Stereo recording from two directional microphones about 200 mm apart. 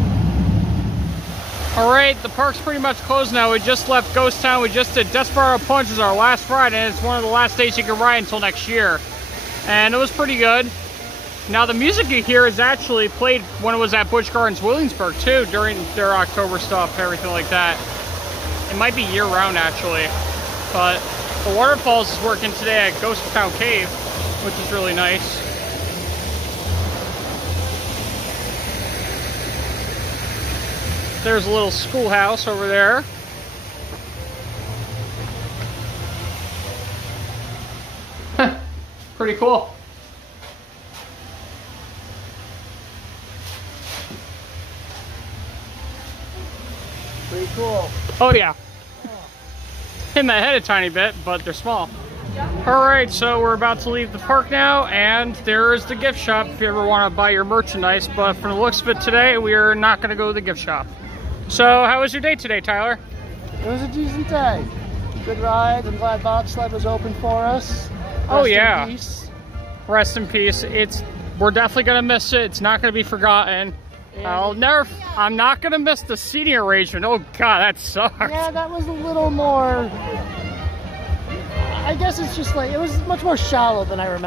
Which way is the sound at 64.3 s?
5° right (ahead or behind).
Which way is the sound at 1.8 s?
Centre (ahead or behind).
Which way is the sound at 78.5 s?
15° left (ahead or behind).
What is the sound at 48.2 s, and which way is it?
Speech, 15° right (ahead or behind).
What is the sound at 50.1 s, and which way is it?
Speech, 5° right (ahead or behind).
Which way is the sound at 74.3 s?
10° right (ahead or behind).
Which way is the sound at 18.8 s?
Centre (ahead or behind).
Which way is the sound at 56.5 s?
20° right (ahead or behind).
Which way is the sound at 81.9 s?
25° left (ahead or behind).